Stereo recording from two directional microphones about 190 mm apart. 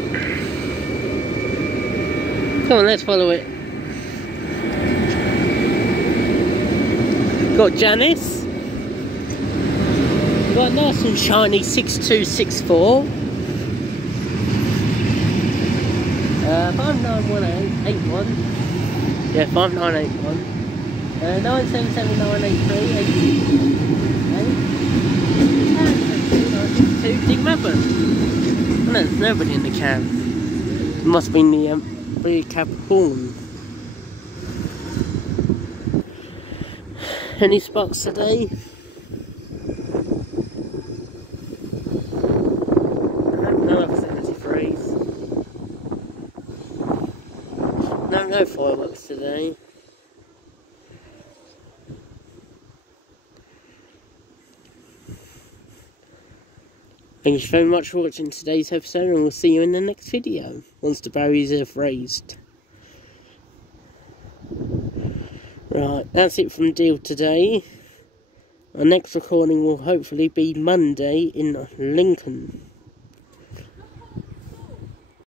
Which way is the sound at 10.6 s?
45° left (ahead or behind).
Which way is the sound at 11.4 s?
30° left (ahead or behind).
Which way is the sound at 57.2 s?
45° left (ahead or behind).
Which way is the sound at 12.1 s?
10° left (ahead or behind).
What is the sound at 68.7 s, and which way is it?
Speech, 45° left (ahead or behind).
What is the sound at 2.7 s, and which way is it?
Speech, centre (ahead or behind).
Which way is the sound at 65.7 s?
40° left (ahead or behind).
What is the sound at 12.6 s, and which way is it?
Speech, 30° left (ahead or behind).